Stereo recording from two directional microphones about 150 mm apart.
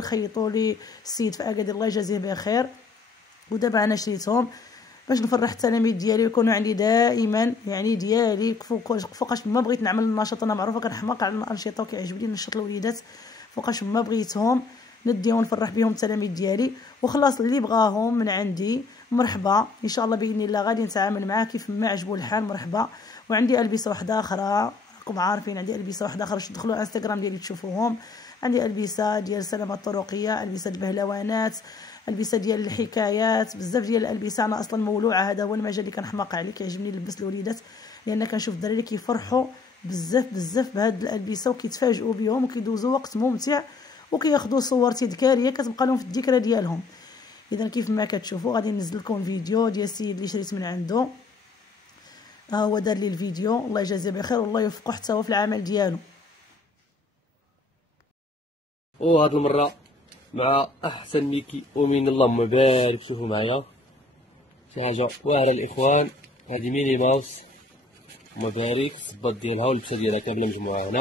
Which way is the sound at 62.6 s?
40° left (ahead or behind).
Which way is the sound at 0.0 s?
25° left (ahead or behind).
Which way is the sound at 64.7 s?
45° left (ahead or behind).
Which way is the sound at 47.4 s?
25° left (ahead or behind).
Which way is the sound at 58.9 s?
50° left (ahead or behind).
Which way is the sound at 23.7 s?
25° left (ahead or behind).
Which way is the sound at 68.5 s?
45° left (ahead or behind).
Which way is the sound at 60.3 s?
35° left (ahead or behind).